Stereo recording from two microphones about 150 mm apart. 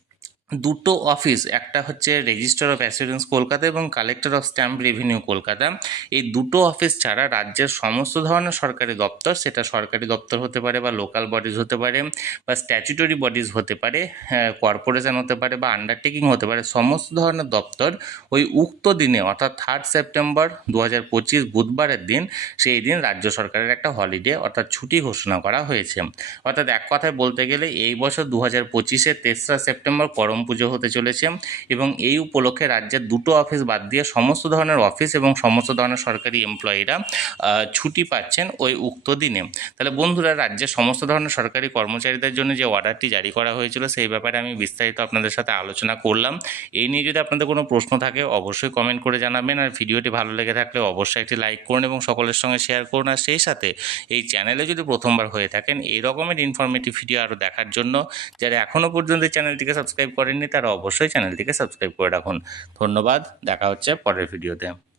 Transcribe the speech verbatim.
দুটো অফিস, একটা হচ্ছে রেজিস্ট্রার অফ অ্যাসুরেন্স কলকাতা এবং collector of stamp revenue Kolkata, এই দুটো অফিস ছাড়া রাজ্যের সমস্ত ধরনের সরকারি দপ্তর, সেটা সরকারি দপ্তর হতে পারে বা লোকাল বডিজ হতে পারে বা স্ট্যাচুটরি বডিজ হতে পারে, কর্পোরেশন হতে পারে বা আন্ডারটেকিং হতে পারে, সমস্ত ধরনের দপ্তর ওই উক্ত দিনে অর্থাৎ থার্ড সেপ্টেম্বর দু হাজার পঁচিশ বুধবারের দিন, সেই দিন রাজ্য সরকারের একটা হলিডে অর্থাৎ ছুটি ঘোষণা করা হয়েছে। অর্থাৎ এক কথায় বলতে গেলে এই বছর দু হাজার পঁচিশে তেসরা সেপ্টেম্বর করম পুজো হতে চলেছে এবং এই উপলক্ষে রাজ্যের দুটো অফিস বাদ দিয়ে সমস্ত ধরনের অফিস এবং সমস্ত ধরনের সরকারি এমপ্লয়িরা ছুটি পাচ্ছেন ওই উক্ত দিনে। তাহলে বন্ধুরা, রাজ্যের সমস্ত ধরনের সরকারি কর্মচারীদের জন্য যে অর্ডারটি জারি করা হয়েছিল সেই ব্যাপারে আমি বিস্তারিত আপনাদের সাথে আলোচনা করলাম। এই নিয়ে যদি আপনাদের কোনো প্রশ্ন থাকে অবশ্যই কমেন্ট করে জানাবেন, আর ভিডিওটি ভালো লেগে থাকলে অবশ্যই একটি লাইক করুন এবং সকলের সঙ্গে শেয়ার করুন। আর সেই সাথে এই চ্যানেলে যদি প্রথমবার হয়ে থাকেন এই রকমের ইনফরমেটিভ ভিডিও আরও দেখার জন্য যারা এখনও পর্যন্ত চ্যানেলটিকে সাবস্ক্রাইব করেননি তারা অবশ্যই চ্যানেলটিকে সাবস্ক্রাইব করে রাখুন। ধন্যবাদ, দেখা হচ্ছে পরের ভিডিওতে।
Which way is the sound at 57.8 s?
30° right (ahead or behind).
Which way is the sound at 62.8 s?
50° right (ahead or behind).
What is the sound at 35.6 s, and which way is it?
Speech, 20° right (ahead or behind).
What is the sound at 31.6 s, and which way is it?
Speech, 15° right (ahead or behind).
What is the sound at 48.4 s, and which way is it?
Speech, 20° right (ahead or behind).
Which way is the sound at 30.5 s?
25° right (ahead or behind).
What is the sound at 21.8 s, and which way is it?
Speech, 25° right (ahead or behind).